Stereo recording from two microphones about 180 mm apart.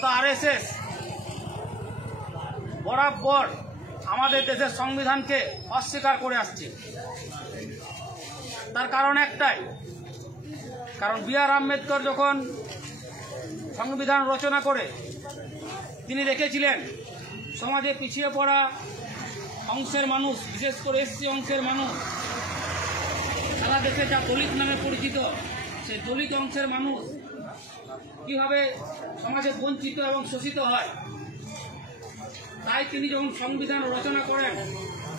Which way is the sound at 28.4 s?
65° right (ahead or behind).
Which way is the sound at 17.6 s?
15° right (ahead or behind).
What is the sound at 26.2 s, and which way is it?
A man's voice, 60° right (ahead or behind).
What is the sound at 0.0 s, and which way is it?
A man's voice, 5° left (ahead or behind).